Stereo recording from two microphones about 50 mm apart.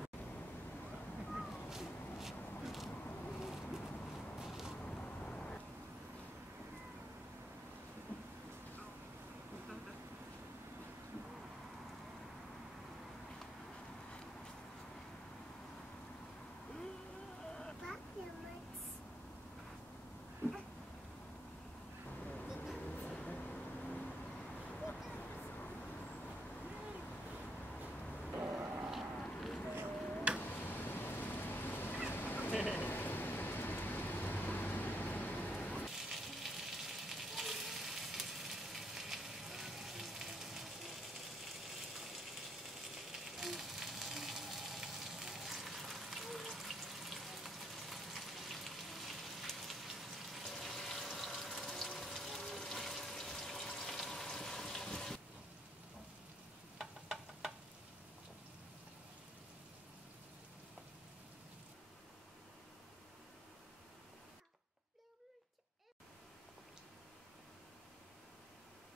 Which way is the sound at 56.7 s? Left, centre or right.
Centre.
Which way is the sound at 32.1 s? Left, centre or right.
Left.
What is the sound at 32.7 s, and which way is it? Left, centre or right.
Vehicle, left.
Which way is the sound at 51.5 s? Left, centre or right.
Centre.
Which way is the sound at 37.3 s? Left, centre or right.
Centre.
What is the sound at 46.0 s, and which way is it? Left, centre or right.
Water, centre.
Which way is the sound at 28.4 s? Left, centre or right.
Right.